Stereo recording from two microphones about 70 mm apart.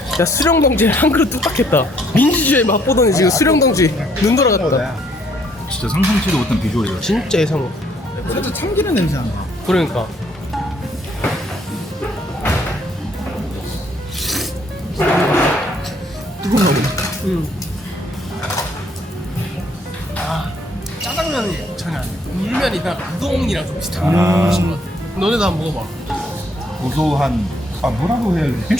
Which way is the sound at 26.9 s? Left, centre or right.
Centre.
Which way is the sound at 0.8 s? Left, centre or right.
Left.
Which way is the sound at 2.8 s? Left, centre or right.
Left.